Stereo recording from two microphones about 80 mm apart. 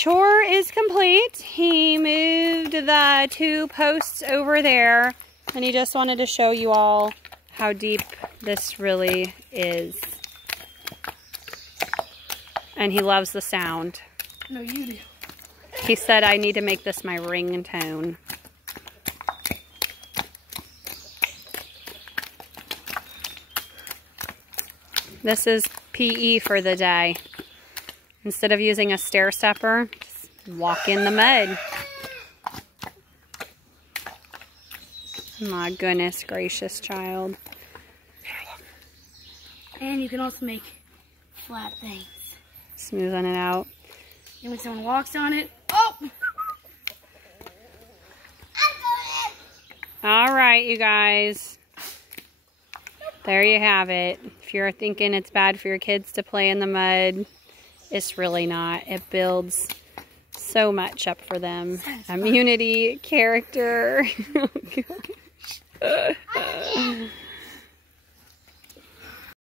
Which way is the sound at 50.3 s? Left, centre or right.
Right.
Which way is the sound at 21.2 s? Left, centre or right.
Left.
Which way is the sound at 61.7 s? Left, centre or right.
Right.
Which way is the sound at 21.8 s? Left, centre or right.
Centre.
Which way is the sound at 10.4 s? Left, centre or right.
Centre.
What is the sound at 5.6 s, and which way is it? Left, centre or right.
Speech, right.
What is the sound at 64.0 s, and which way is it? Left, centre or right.
Speech, right.